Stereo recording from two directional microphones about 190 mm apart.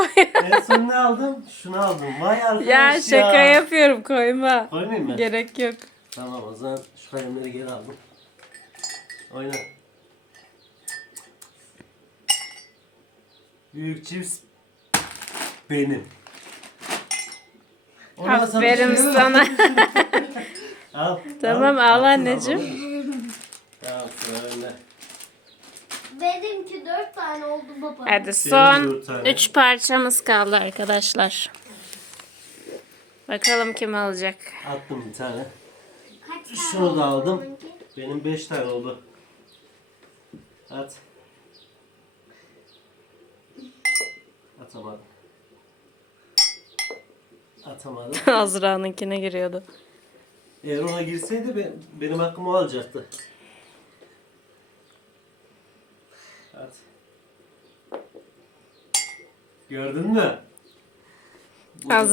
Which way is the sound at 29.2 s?
5° left (ahead or behind).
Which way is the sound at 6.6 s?
20° right (ahead or behind).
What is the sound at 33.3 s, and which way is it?
Speech, centre (ahead or behind).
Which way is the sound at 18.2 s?
Centre (ahead or behind).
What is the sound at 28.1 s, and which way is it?
Speech, 10° right (ahead or behind).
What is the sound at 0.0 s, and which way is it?
Music, centre (ahead or behind).